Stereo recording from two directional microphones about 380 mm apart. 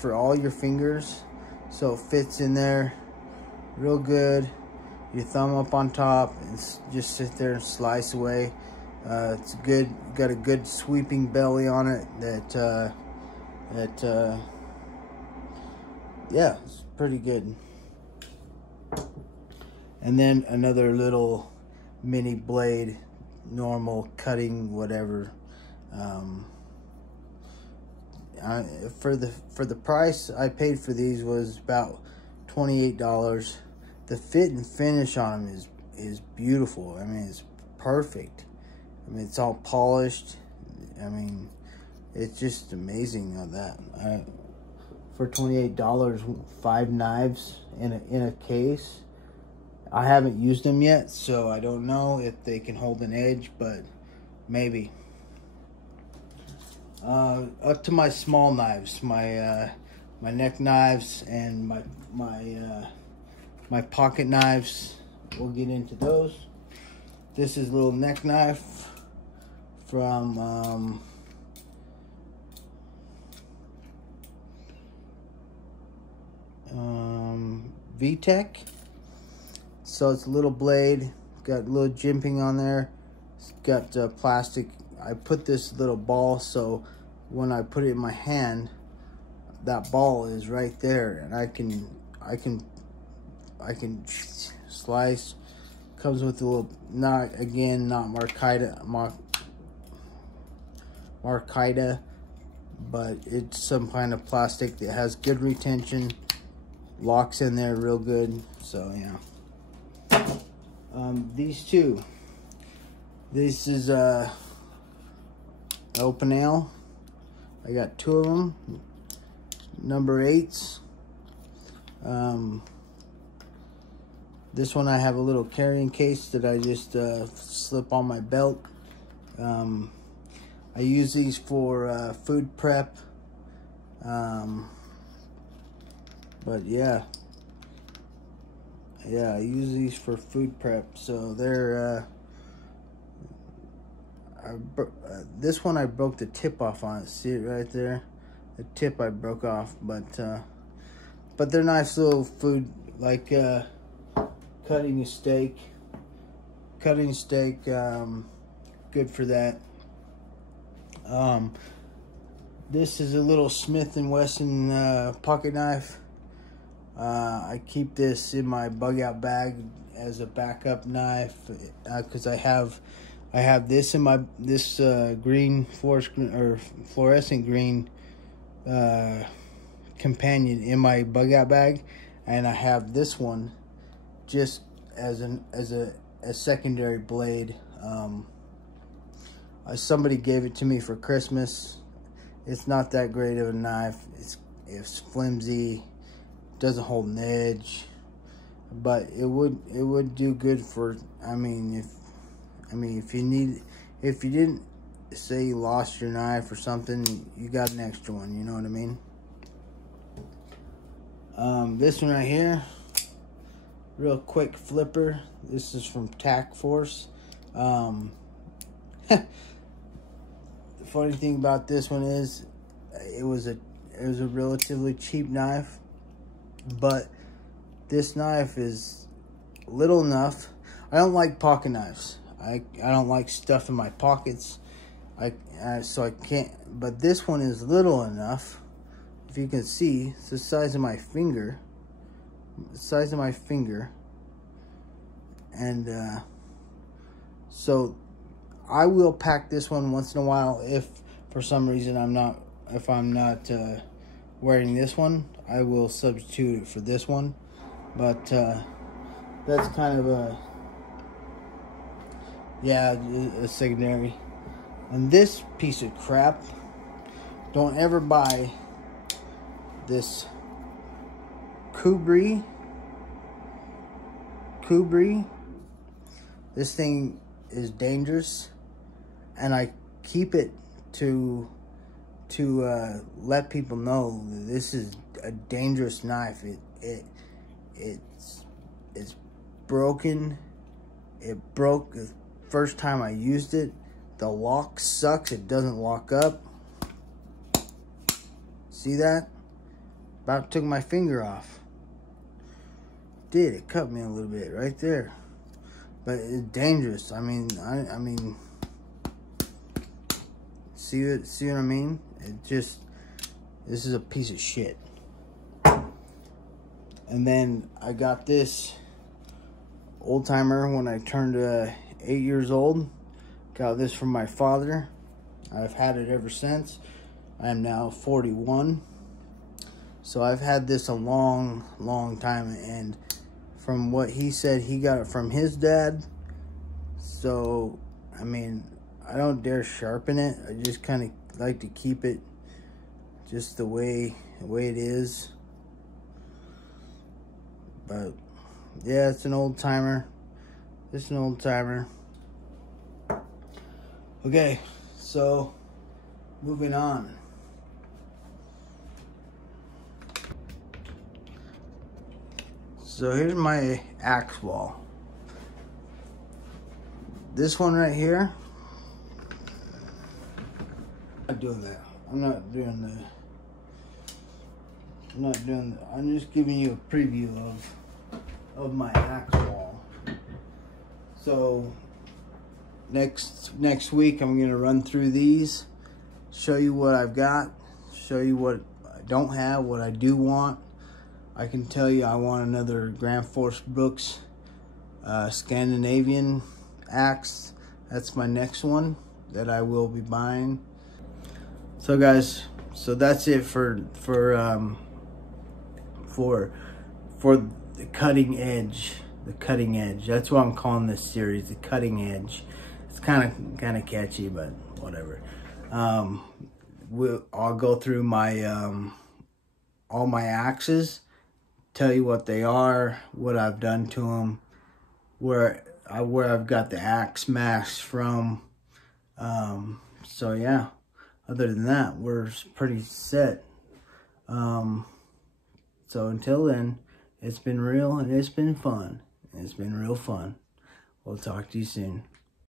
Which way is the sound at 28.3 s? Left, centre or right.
Centre.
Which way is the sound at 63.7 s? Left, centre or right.
Left.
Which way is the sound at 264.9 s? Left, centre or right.
Left.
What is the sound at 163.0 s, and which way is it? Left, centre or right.
A man's voice, left.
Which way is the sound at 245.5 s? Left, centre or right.
Centre.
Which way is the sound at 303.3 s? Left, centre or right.
Centre.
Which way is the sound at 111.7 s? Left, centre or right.
Left.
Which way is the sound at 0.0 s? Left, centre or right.
Centre.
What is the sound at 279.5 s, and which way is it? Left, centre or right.
Speech, centre.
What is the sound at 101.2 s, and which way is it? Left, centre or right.
Speech, centre.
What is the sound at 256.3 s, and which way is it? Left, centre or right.
A man's voice, centre.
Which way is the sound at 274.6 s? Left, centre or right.
Centre.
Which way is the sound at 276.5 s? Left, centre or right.
Centre.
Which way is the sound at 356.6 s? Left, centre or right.
Centre.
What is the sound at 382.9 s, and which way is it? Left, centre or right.
Speech, centre.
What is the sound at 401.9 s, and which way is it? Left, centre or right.
Speech, centre.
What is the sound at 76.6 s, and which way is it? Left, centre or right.
Mantra, centre.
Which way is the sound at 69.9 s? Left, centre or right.
Centre.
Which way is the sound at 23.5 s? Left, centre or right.
Centre.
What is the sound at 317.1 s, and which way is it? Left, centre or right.
Speech, centre.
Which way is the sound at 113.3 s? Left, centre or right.
Centre.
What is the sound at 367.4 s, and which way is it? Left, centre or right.
Speech, centre.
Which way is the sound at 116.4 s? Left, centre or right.
Centre.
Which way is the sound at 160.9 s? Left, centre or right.
Centre.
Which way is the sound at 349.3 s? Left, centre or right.
Centre.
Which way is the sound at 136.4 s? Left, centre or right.
Centre.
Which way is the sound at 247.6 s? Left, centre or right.
Centre.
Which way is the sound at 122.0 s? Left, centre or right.
Centre.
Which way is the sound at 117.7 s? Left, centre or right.
Centre.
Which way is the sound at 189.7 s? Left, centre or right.
Centre.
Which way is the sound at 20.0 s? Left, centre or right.
Centre.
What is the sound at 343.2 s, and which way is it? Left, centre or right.
Speech, centre.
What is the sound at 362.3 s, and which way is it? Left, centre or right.
Speech, centre.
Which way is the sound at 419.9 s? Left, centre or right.
Centre.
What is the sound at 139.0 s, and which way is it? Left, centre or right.
Speech, centre.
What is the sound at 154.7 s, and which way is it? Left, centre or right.
Speech, centre.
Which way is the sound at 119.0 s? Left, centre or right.
Centre.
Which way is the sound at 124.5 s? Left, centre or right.
Centre.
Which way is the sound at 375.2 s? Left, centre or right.
Centre.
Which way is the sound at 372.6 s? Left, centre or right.
Centre.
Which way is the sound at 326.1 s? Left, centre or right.
Centre.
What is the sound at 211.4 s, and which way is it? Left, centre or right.
Speech, centre.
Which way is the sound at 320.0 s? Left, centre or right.
Centre.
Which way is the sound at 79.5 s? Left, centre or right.
Centre.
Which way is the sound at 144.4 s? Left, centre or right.
Centre.